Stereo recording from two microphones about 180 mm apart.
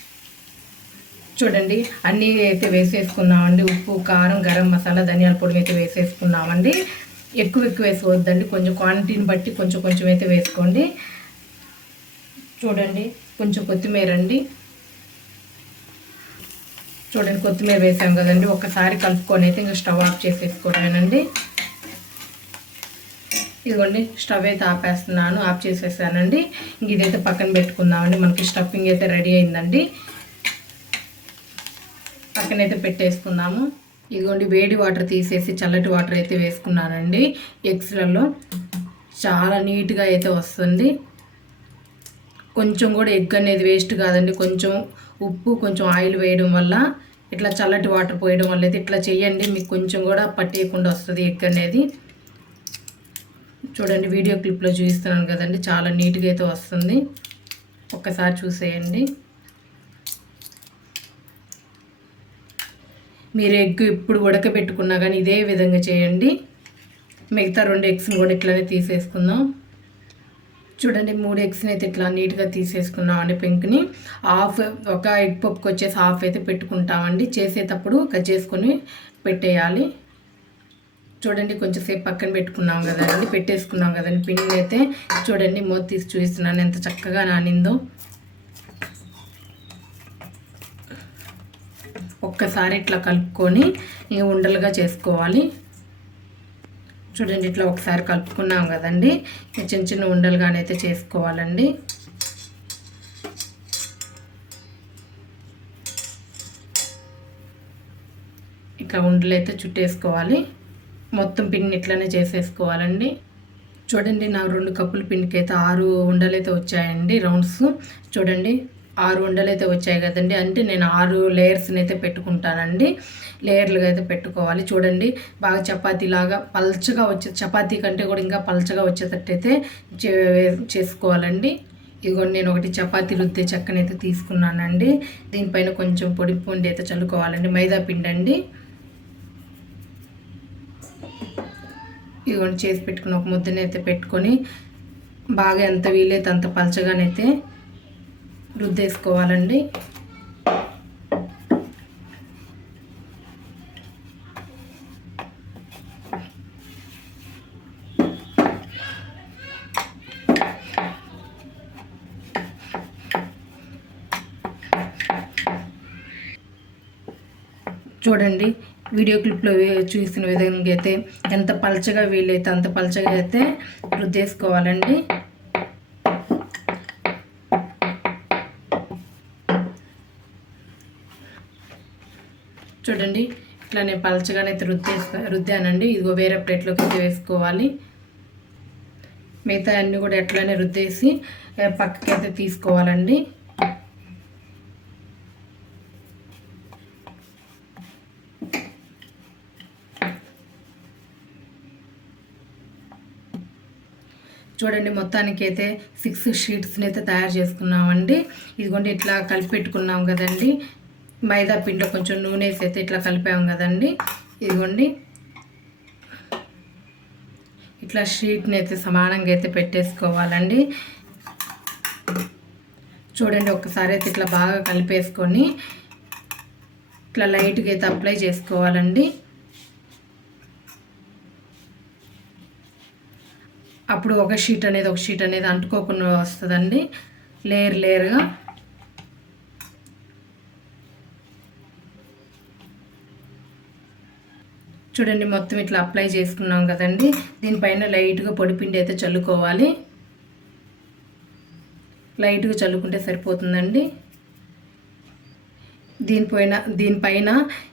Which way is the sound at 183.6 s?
70° right (ahead or behind).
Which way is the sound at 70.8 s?
70° right (ahead or behind).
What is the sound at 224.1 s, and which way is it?
Speech, 65° right (ahead or behind).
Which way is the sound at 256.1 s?
70° right (ahead or behind).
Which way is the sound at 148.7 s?
65° right (ahead or behind).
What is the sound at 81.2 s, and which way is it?
A woman's voice, 70° right (ahead or behind).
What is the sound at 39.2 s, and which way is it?
Speech, 65° right (ahead or behind).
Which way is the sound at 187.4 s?
70° right (ahead or behind).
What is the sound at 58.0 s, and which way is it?
Speech, 65° right (ahead or behind).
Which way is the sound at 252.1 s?
65° right (ahead or behind).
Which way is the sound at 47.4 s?
65° right (ahead or behind).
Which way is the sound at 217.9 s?
70° right (ahead or behind).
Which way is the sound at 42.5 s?
65° right (ahead or behind).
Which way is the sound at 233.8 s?
60° right (ahead or behind).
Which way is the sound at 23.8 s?
70° right (ahead or behind).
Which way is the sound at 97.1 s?
70° right (ahead or behind).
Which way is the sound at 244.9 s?
65° right (ahead or behind).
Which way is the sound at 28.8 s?
65° right (ahead or behind).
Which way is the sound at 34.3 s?
70° right (ahead or behind).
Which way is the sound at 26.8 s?
60° right (ahead or behind).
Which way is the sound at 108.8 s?
70° right (ahead or behind).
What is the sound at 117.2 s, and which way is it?
A woman's voice, 70° right (ahead or behind).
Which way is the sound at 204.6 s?
70° right (ahead or behind).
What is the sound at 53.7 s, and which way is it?
Speech, 70° right (ahead or behind).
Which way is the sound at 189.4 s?
65° right (ahead or behind).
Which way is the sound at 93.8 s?
65° right (ahead or behind).